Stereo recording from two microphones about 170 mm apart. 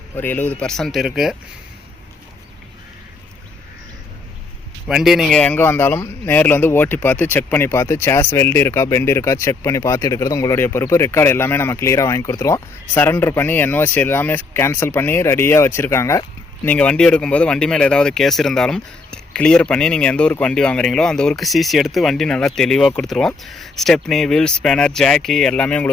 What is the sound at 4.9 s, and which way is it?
Speech, centre (ahead or behind).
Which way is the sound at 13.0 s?
10° left (ahead or behind).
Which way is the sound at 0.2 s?
10° left (ahead or behind).